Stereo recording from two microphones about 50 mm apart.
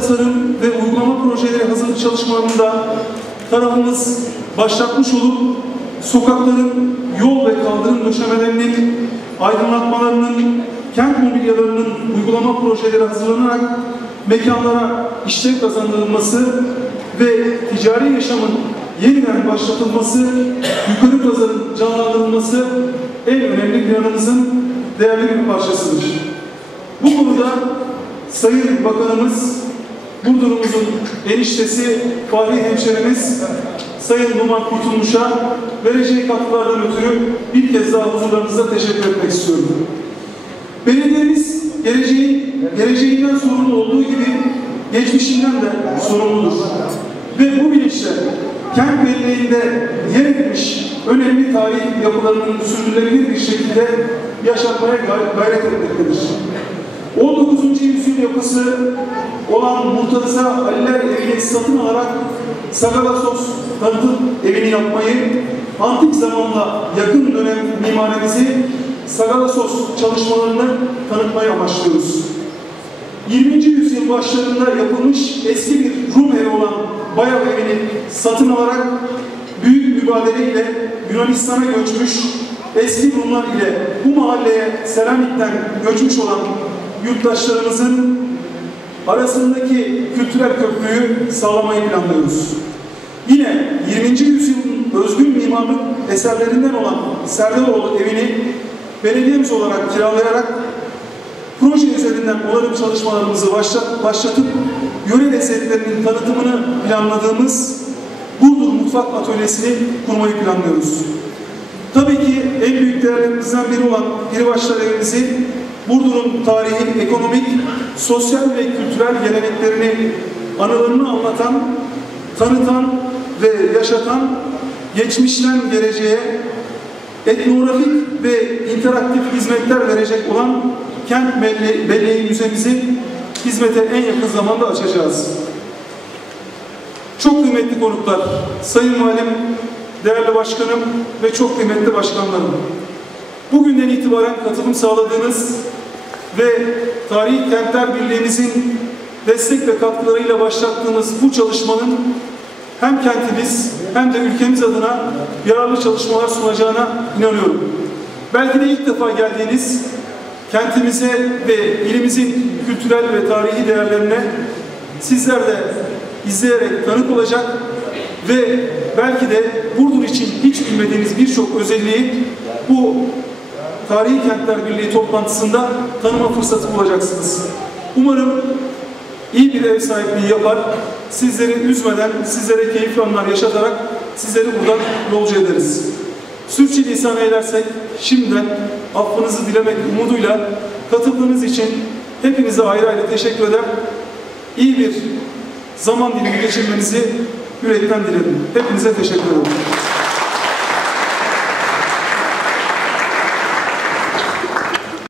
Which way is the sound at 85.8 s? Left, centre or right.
Centre.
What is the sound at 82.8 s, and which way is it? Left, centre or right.
A man's voice, centre.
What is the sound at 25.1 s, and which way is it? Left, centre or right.
Music, centre.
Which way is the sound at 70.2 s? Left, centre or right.
Centre.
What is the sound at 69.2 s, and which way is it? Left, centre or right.
A man's voice, centre.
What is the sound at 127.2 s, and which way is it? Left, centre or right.
Speech, centre.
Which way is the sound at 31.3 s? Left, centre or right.
Left.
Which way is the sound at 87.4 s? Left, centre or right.
Centre.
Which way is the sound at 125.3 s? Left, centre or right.
Centre.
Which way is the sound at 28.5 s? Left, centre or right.
Centre.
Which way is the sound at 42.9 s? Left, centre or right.
Centre.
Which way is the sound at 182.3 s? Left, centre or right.
Centre.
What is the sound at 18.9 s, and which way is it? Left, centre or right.
Speech, centre.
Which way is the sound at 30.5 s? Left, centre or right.
Centre.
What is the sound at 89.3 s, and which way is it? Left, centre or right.
A man's voice, centre.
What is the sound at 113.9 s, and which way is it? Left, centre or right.
A man's voice, centre.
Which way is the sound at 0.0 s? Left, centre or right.
Centre.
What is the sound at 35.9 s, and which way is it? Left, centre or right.
A man's voice, centre.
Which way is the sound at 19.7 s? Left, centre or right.
Centre.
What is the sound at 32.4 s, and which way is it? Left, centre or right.
Speech, centre.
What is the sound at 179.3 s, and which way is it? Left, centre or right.
A man's voice, centre.